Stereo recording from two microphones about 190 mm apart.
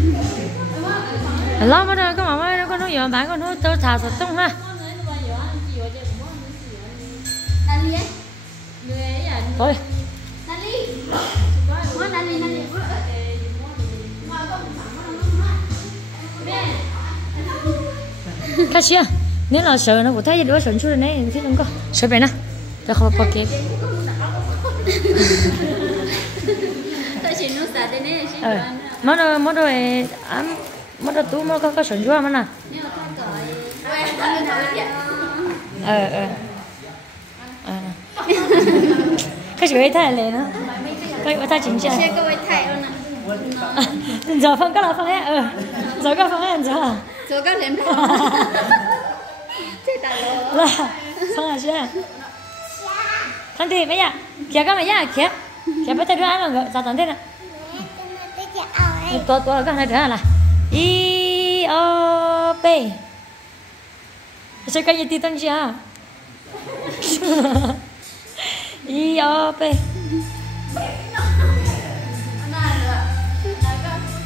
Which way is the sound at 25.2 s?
20° left (ahead or behind).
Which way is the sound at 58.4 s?
30° right (ahead or behind).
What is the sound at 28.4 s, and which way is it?
Speech, 5° left (ahead or behind).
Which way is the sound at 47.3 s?
45° right (ahead or behind).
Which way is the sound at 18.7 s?
30° left (ahead or behind).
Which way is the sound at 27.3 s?
65° right (ahead or behind).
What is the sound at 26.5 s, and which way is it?
Speech, 65° right (ahead or behind).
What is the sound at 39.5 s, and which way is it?
A woman's voice, 5° right (ahead or behind).